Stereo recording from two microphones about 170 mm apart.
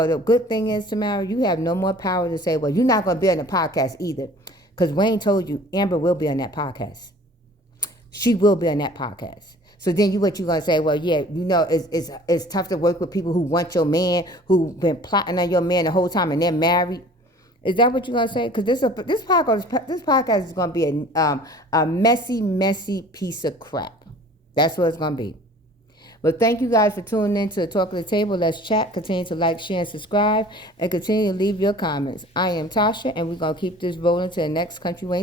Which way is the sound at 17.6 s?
30° left (ahead or behind).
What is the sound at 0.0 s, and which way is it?
Speech, 25° left (ahead or behind).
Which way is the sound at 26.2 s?
15° left (ahead or behind).